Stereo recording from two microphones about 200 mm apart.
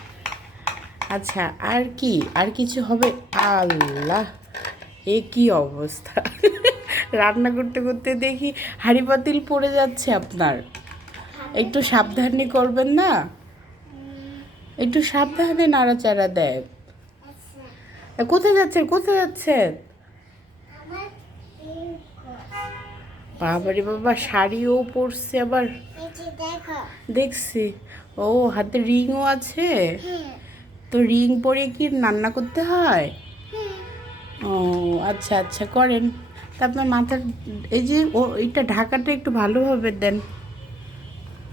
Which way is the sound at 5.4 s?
10° right (ahead or behind).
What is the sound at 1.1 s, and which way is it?
A woman's voice, 15° right (ahead or behind).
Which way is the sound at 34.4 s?
20° right (ahead or behind).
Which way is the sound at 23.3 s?
5° right (ahead or behind).